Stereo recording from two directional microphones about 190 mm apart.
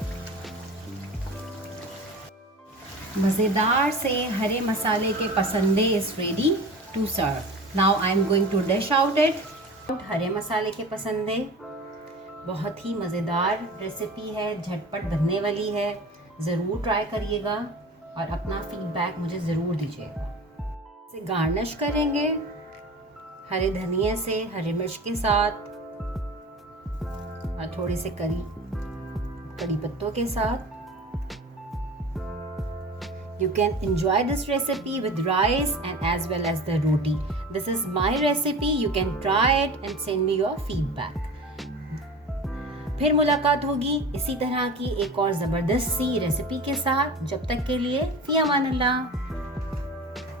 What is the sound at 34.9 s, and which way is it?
A woman's voice, 30° right (ahead or behind).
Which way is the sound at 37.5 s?
30° right (ahead or behind).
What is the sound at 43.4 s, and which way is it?
A woman's voice, 30° right (ahead or behind).